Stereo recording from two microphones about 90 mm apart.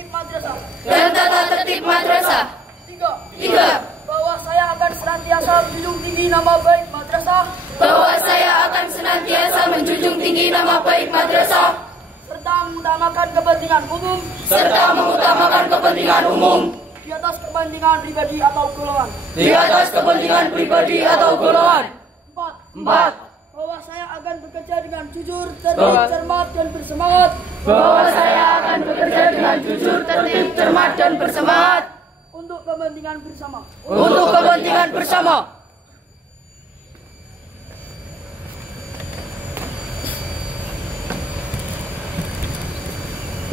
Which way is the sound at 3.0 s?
15° right (ahead or behind).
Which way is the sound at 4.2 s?
20° right (ahead or behind).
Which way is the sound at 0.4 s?
15° right (ahead or behind).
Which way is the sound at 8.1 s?
20° right (ahead or behind).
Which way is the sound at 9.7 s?
20° right (ahead or behind).